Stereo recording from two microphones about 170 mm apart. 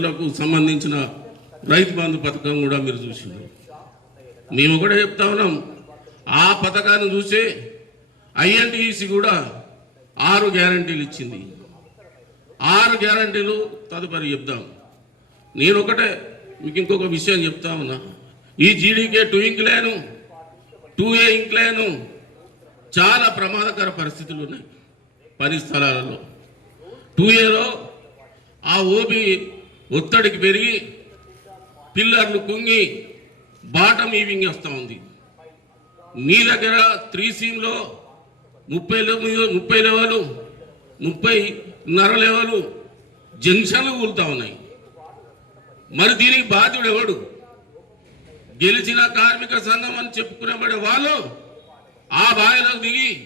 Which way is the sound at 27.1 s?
65° right (ahead or behind).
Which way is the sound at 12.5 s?
70° right (ahead or behind).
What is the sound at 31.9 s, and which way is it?
A man's voice, 70° right (ahead or behind).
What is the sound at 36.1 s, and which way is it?
A man's voice, 70° right (ahead or behind).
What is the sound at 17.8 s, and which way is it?
A man's voice, 70° right (ahead or behind).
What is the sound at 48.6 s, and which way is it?
A man's voice, 70° right (ahead or behind).